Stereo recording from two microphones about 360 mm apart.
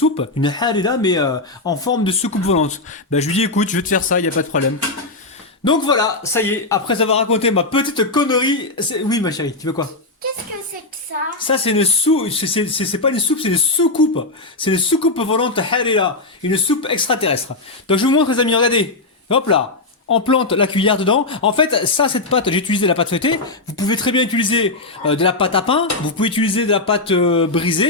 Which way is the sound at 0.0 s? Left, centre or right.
Centre.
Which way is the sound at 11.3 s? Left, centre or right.
Centre.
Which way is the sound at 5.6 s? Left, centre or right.
Centre.